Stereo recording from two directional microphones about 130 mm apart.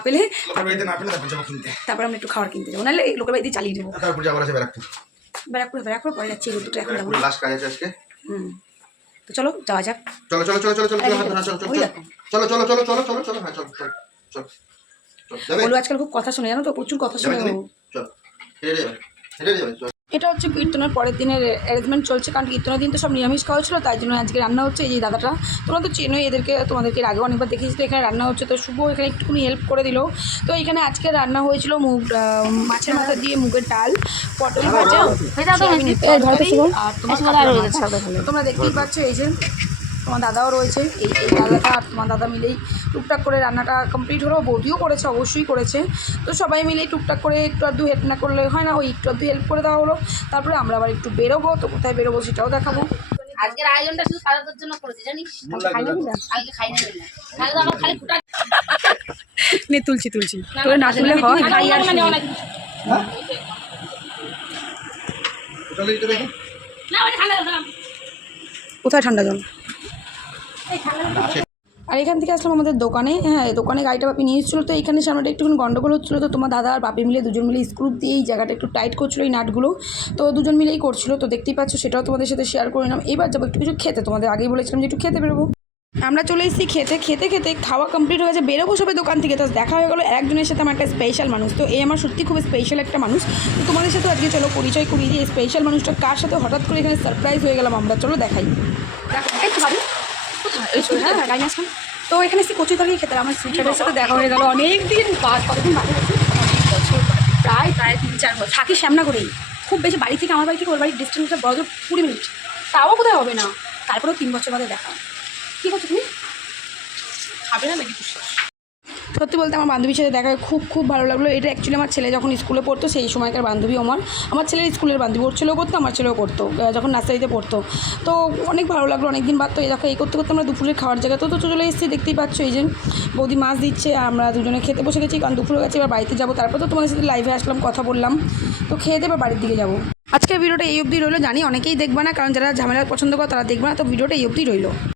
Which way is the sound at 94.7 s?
55° left (ahead or behind).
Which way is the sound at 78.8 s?
45° left (ahead or behind).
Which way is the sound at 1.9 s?
20° left (ahead or behind).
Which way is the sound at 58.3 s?
20° right (ahead or behind).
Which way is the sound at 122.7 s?
50° left (ahead or behind).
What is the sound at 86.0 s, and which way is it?
A woman's voice, 80° left.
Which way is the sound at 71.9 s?
40° left (ahead or behind).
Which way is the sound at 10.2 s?
15° right (ahead or behind).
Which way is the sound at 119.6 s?
65° left (ahead or behind).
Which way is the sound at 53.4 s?
25° right (ahead or behind).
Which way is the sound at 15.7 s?
15° left (ahead or behind).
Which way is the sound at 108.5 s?
10° left (ahead or behind).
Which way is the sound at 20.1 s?
55° left (ahead or behind).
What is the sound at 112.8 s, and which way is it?
Speech, 15° left (ahead or behind).